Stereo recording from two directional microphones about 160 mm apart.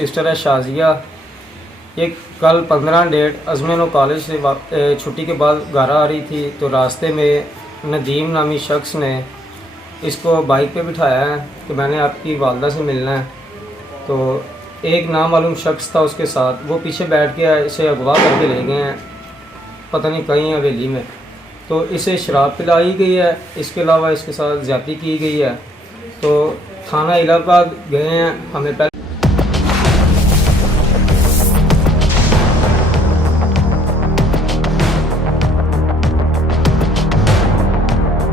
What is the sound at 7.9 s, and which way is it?
Speech, centre (ahead or behind).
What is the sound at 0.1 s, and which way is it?
Speech, centre (ahead or behind).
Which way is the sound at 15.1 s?
Centre (ahead or behind).